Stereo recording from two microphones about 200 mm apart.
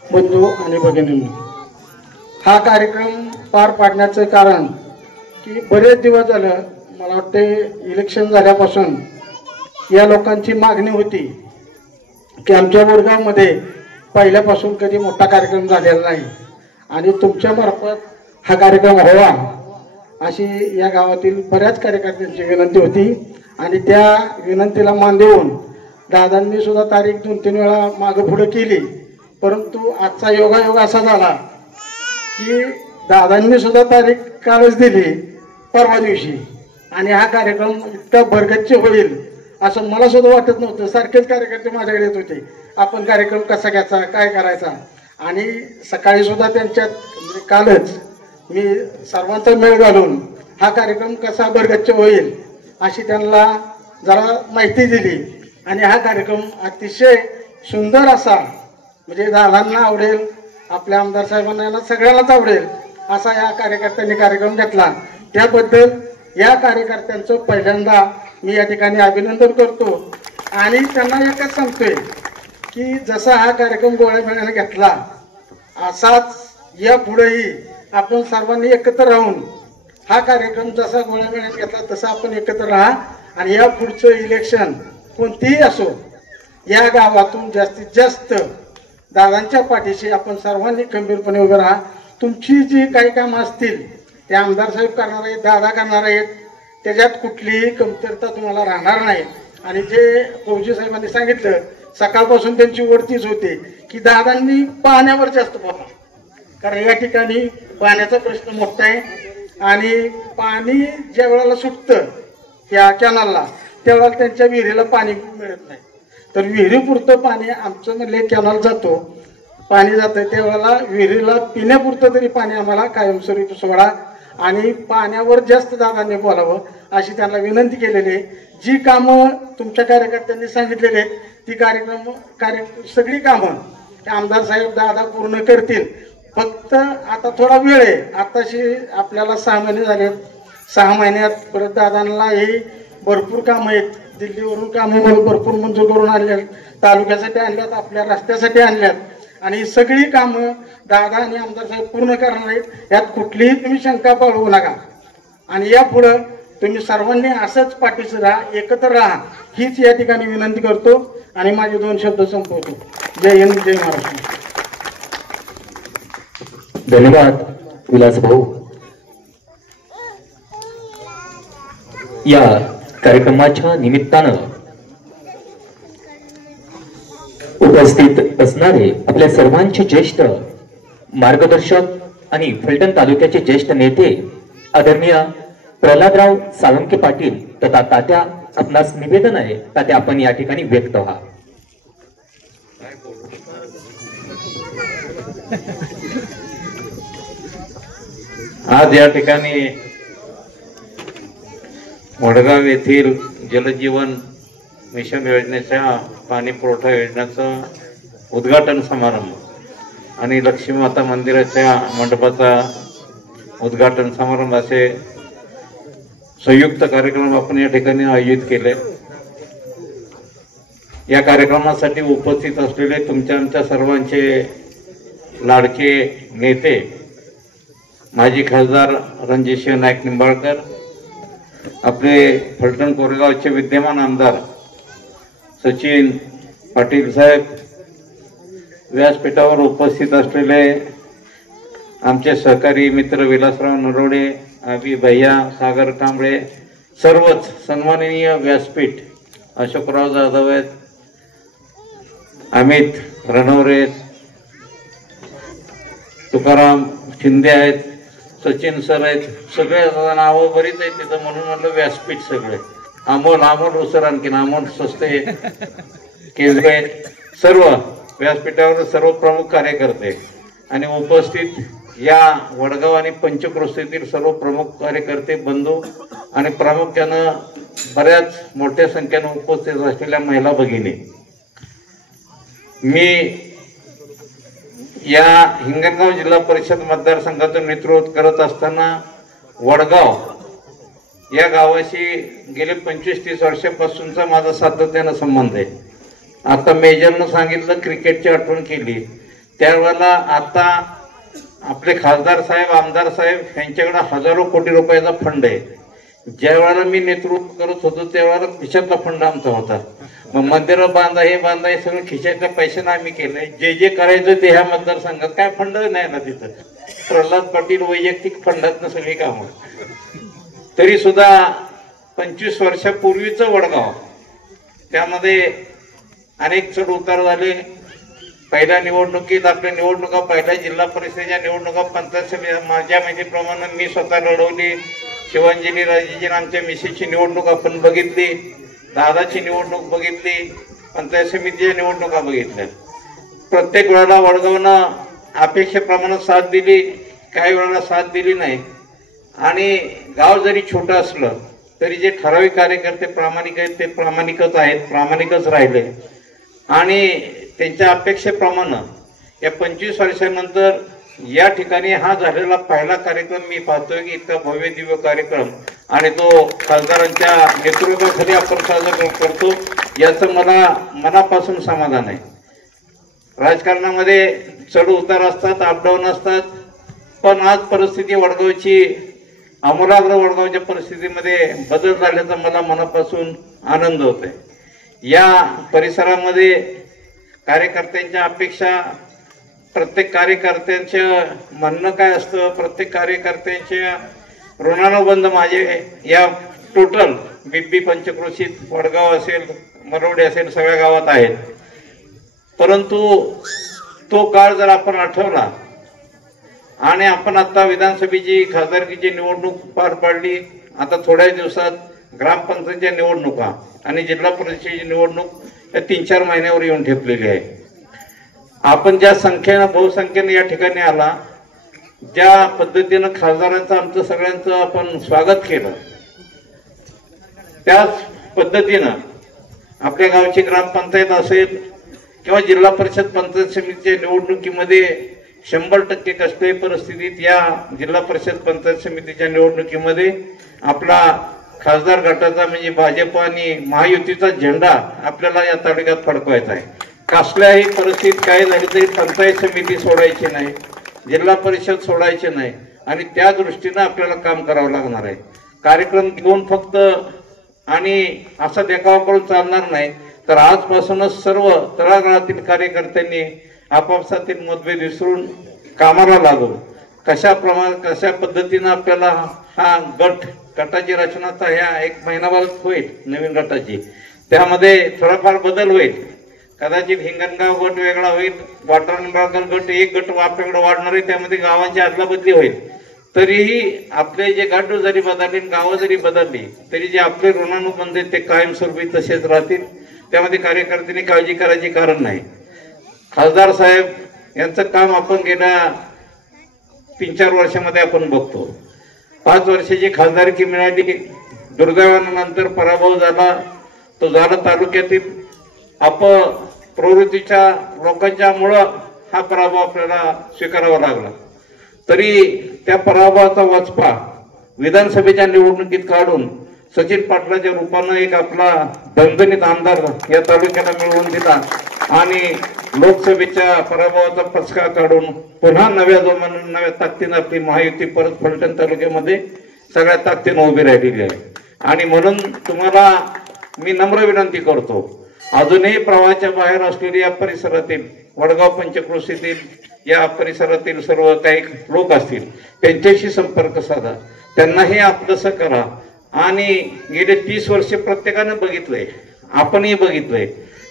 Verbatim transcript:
बंधू आणि भगिनींनो, हा कार्यक्रम पार पाडण्याचं कारण की बरेच दिवस झालं मला वाटते इलेक्शन झाल्यापासून या लोकांची मागणी होती की आमच्या वडगावमध्ये पहिल्यापासून कधी मोठा कार्यक्रम झालेला नाही आणि तुमच्या मार्फत हा कार्यक्रम व्हावा अशी या गावातील बऱ्याच कार्यकर्त्यांची विनंती होती आणि त्या विनंतीला मान देऊन दादांनी सुद्धा तारीख दोन तीन वेळा मागे पुढे केली, परंतु आजचा योगायोग असा झाला की दादांनी सुद्धा तारीख कालच दिली परवा दिवशी आणि हा कार्यक्रम इतका भरगच्च होईल असं मला सुद्धा वाटत नव्हतं. सारखेच कार्यकर्ते माझ्याकडे येत होते, आपण कार्यक्रम कसा घ्यायचा, काय करायचा. आणि सकाळी सुद्धा त्यांच्यात म्हणजे कालच मी सर्वांचा मेळ घालून हा कार्यक्रम कसा भरगच्च होईल अशी त्यांना जरा माहिती दिली आणि हा कार्यक्रम अतिशय सुंदर असा म्हणजे दादांना आवडेल, आपल्या आमदार साहेबांना सगळ्यांनाच आवडेल असा या कार्यकर्त्यांनी कार्यक्रम घेतला. त्याबद्दल या कार्यकर्त्यांचं पहिल्यांदा मी या ठिकाणी अभिनंदन करतो आणि त्यांना एकच सांगतोय की जसा हा कार्यक्रम गोळ्यामेळ्याने घेतला असाच यापुढेही आपण सर्वांनी एकत्र राहून हा कार्यक्रम जसा गोळ्यामेळ्याने घेतला तसा आपण एकत्र राहा आणि या पुढचं इलेक्शन कोणतीही असो या गावातून जास्तीत जास्त दादांच्या पाठीशी आपण सर्वांनी खंबीरपणे उभे राहा. तुमची जी काही कामं असतील ते आमदार साहेब करणार आहेत, दादा करणार आहेत, त्याच्यात कुठलीही कमतरता तुम्हाला राहणार नाही. आणि जे फौजी साहेबांनी सांगितलं सकाळपासून त्यांची ओढतीच होते की दादांनी पाण्यावर जास्त बोला, कारण या ठिकाणी पाण्याचा प्रश्न मोठा आहे आणि पाणी ज्या वेळेला सुटतं ह्या कॅनलला त्यावेळेला त्यांच्या विहिरीला पाणी मिळत नाही, तर विहिरीपुरतं पाणी आमचं म्हणले कॅनल जातो पाणी जातं त्यावेळेला विहिरीला पिण्यापुरतं तरी पाणी आम्हाला कायमस्वरूपी सोडा आणि पाण्यावर जास्त दादांनी बोलावं अशी त्यांना विनंती केलेली आहे. जी कामं तुमच्या कार्यकर्त्यांनी सांगितलेली आहेत ती कार्यक्रम कार्य सगळी कामं आमदार साहेब दादा पूर्ण करतील. फक्त आता थोडा वेळ आहे, आताशी आपल्याला सहा महिने झाले, सहा महिन्यात परत दादांनाही भरपूर कामं आहेत, दिल्लीवरून कामं भरपूर मंजूर करून आणल्यात, तालुक्यासाठी आणल्यात, आपल्या रस्त्यासाठी आणल्यात आणि सगळी कामं दादा आणि आमदार साहेब पूर्ण करणार आहेत, यात कुठलीही तुम्ही शंका बाळगू नका. आणि यापुढं तुम्ही सर्वांनी असंच पाठीशी राहा, एकत्र राहा हीच या ठिकाणी विनंती करतो आणि माझे दोन शब्द संपवतो. जय हिंद, जय महाराष्ट्र. धन्यवाद विलास भाऊ. या कार्यक्रमाच्या निमित्तानं उपस्थित असणारे आपल्या सर्वांचे ज्येष्ठ मार्गदर्शक आणि फलटण तालुक्याचे ज्येष्ठ नेते आदरणीय प्रल्हादराव साळुंखे पाटील तथा तात्या, आपणास निवेदन आहे तात्या आपण या ठिकाणी व्यक्त व्हा. आज या ठिकाणी वडगाव येथील जलजीवन मिशन योजनेच्या पाणी पुरवठा योजनेचं उद्घाटन समारंभ आणि लक्ष्मीमाता मंदिराच्या मंडपाचा उद्घाटन समारंभ असे संयुक्त कार्यक्रम आपण या ठिकाणी आयोजित केले. या कार्यक्रमासाठी उपस्थित असलेले तुमच्या आमच्या सर्वांचे लाडके नेते माजी खासदार रणजितसिंह नाईक निंबाळकर, आपले फलटण कोरेगावचे विद्यमान आमदार सचिन पाटील साहेब, व्यासपीठावर उपस्थित असलेले आमचे सहकारी मित्र विलासराव नरोडे, आबी भैया, सागर कांबळे, सर्वच सन्माननीय व्यासपीठ, अशोकराव जाधव आहेत, अमित रणवरे, तुकाराम शिंदे आहेत, सचिन सर आहेत, सगळे नावं बरीच आहेत तिथं म्हणून म्हणलं व्यासपीठ सगळे, अमोल अमोल उसर आणखीन अमोल सस्ते केंद्रे, सर्व व्यासपीठावर सर्व प्रमुख कार्यकर्ते आणि उपस्थित या वडगाव आणि पंचक्रोशीतील सर्व प्रमुख कार्यकर्ते बंधू आणि प्रामुख्यानं बऱ्याच मोठ्या संख्येनं उपस्थित असलेल्या महिला भगिनी, मी या हिंगणगाव जिल्हा परिषद मतदारसंघाचं नेतृत्व करत असताना वडगाव या गावाशी गेले पंचवीस तीस वर्षापासूनचा माझा सातत्यानं संबंध आहे. आता मेजरनं सांगितलं क्रिकेटची आठवण केली त्यावेळेला आता आपले खासदार साहेब आमदार साहेब यांच्याकडे हजारो कोटी रुपयाचा फंड आहे. ज्या वेळेला मी नेतृत्व करत होतो त्यावेळेला खिशातला फंड आमचा होता. मग मंदिरं बांधा हे बांधा हे सगळं खिशातल्या पैशाने आम्ही केलंय. जे जे करायचं ते ह्या मतदारसंघात काय फंड नाही ना तिथं. प्रल्हाद पाटील वैयक्तिक फंडातनं सगळी कामं. तरी सुद्धा पंचवीस वर्षापूर्वीचं वडगाव त्यामध्ये अनेक चढ उतार झाले. पहिल्या निवडणुकीत आपल्या निवडणुका पहिल्या जिल्हा परिषदेच्या निवडणुका पंचायत समिती माझ्या माहितीप्रमाणे मी स्वतः लढवली. शिवांजली राजेजी आमच्या मिसेसची निवडणूक आपण बघितली. दादाची निवडणूक बघितली. पंचायत समितीच्या निवडणुका बघितल्या. प्रत्येक वेळेला वडगावनं अपेक्षेप्रमाणे साथ दिली काही वेळेला साथ दिली नाही. आणि गाव जरी छोटं असलं तरी जे ठराविक कार्यकर्ते प्रामाणिक आहेत ते प्रामाणिकच आहेत प्रामाणिकच राहिले. आणि त्यांच्या अपेक्षेप्रमाणे या पंचवीस वर्षानंतर या ठिकाणी हा झालेला पहिला कार्यक्रम मी पाहतोय की इतका भव्य दिव्य कार्यक्रम आणि तो खासदारांच्या नेतृत्वाखाली आपण साजरा करतो याचं मला मनापासून समाधान आहे. राजकारणामध्ये चढ उतार असतात अपडाऊन असतात पण आज परिस्थिती वडगावची आमूलाग्र वडगावच्या परिस्थितीमध्ये बदल झाल्याचा मला मनापासून आनंद होत आहे. या परिसरामध्ये कार्यकर्त्यांच्या अपेक्षा प्रत्येक कार्यकर्त्यांचं म्हणणं काय असतं प्रत्येक कार्यकर्त्यांच्या ऋणानुबंध माझे या टोटल बिब्बी पंचक्रोशीत वडगाव असेल मरवडे असेल सगळ्या गावात आहेत. परंतु तो काळ जर आपण आठवला आणि आपण आता विधानसभेची खासदारकीची निवडणूक पार पाडली. आता थोड्या दिवसात ग्रामपंचायतीच्या निवडणुका आणि जिल्हा परिषदेची निवडणूक या तीन चार महिन्यावर येऊन ठेपलेली आहे. आपण ज्या संख्येनं बहुसंख्येने या ठिकाणी आला ज्या पद्धतीनं खासदारांचं आमचं सगळ्यांचं आपण स्वागत केलं त्याच पद्धतीनं आपल्या गावची ग्रामपंचायत असेल किंवा जिल्हा परिषद पंचायत समितीच्या निवडणुकीमध्ये शंभर टक्के कसल्याही परिस्थितीत या जिल्हा परिषद पंचायत समितीच्या निवडणुकीमध्ये आपला खासदार गटाचा म्हणजे भाजप आणि महायुतीचा झेंडा आपल्याला या तालुक्यात फडकवायचा आहे. कसल्याही परिस्थितीत काय झाली तरी पंचायत समिती सोडायची नाही जिल्हा परिषद सोडायची नाही आणि त्या दृष्टीनं आपल्याला काम करावं लागणार आहे. कार्यक्रम घेऊन फक्त आणि असा देखावा करून चालणार नाही तर आजपासूनच सर्व तळागाळातील कार्यकर्त्यांनी आपापसातील मतभेद विसरून कामाला लागून कशा प्रमाणे कशा पद्धतीनं आपल्याला हा गट गटाची रचना तर ह्या एक महिनाभरात होईल नवीन गटाची त्यामध्ये थोडाफार बदल होईल. कदाचित हिंगणगाव गट वेगळा होईल वाटार निंबाळकर गट एक गट आपल्याकडे वाढणार आहे त्यामध्ये गावांची अदलाबदली होईल. तरीही आपले जे गट जरी बदलले गावं जरी बदलली तरी जे आपले ऋणानुबंध आहेत ते कायमस्वरूपी तसेच राहतील. त्यामध्ये कार्यकर्त्यांनी काळजी करायची कारण नाही. खासदार साहेब यांचं काम आपण गेल्या तीन चार वर्षामध्ये आपण बघतो. पाच वर्षाची खासदारकी मिळाली दुर्दैवानंतर पराभव झाला तो झाला तालुक्यातील अपप्रवृत्तीच्या लोकांच्यामुळं हा पराभव आपल्याला स्वीकारावा लागला. तरी त्या पराभवाचा वचपा विधानसभेच्या निवडणुकीत काढून सचिन पाटलाच्या रूपानं एक आपला दणदणीत आमदार या तालुक्याला मिळवून दिला आणि लोकसभेच्या पराभवाचा पचका काढून पुन्हा नव्या जोमानं नव्या ताकदीनं आपली महायुती परत फलटण तालुक्यामध्ये सगळ्या ताकदीनं उभी राहिलेली आहे. आणि म्हणून तुम्हाला मी नम्र विनंती करतो अजूनही प्रवाहाच्या बाहेर असलेली या परिसरातील वडगाव पंचक्रोशीतील या परिसरातील सर्व काही लोक असतील त्यांच्याशी संपर्क साधा त्यांनाही आपलंसं करा. आणि गेले तीस वर्षे प्रत्येकानं बघितलंय आपणही बघितलंय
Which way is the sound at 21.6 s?
Centre (ahead or behind).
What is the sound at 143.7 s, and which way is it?
A man's voice, centre (ahead or behind).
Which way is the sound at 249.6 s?
55° left (ahead or behind).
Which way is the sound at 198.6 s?
60° left (ahead or behind).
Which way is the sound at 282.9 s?
Centre (ahead or behind).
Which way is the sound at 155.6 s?
50° left (ahead or behind).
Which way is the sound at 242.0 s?
55° left (ahead or behind).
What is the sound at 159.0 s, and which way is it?
A man's voice, centre (ahead or behind).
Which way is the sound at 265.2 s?
55° right (ahead or behind).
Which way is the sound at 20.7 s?
55° left (ahead or behind).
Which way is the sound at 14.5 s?
Centre (ahead or behind).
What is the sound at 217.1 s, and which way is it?
A man's voice, 60° left (ahead or behind).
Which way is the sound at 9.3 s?
30° left (ahead or behind).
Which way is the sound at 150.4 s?
55° left (ahead or behind).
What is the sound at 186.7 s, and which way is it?
A man's voice, centre (ahead or behind).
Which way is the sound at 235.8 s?
55° left (ahead or behind).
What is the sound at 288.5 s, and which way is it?
A man's voice, 60° left (ahead or behind).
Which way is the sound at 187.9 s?
55° left (ahead or behind).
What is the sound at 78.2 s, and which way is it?
A man's voice, 55° left (ahead or behind).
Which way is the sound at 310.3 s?
55° left (ahead or behind).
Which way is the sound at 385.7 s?
Centre (ahead or behind).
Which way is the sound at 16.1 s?
5° left (ahead or behind).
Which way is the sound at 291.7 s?
Centre (ahead or behind).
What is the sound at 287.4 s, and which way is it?
A man's voice, centre (ahead or behind).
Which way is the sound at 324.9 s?
Centre (ahead or behind).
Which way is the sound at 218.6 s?
60° left (ahead or behind).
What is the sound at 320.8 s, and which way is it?
A man's voice, centre (ahead or behind).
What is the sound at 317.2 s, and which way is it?
A man's voice, centre (ahead or behind).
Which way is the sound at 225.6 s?
Centre (ahead or behind).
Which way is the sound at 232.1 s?
60° left (ahead or behind).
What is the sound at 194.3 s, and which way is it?
Speech, 45° right (ahead or behind).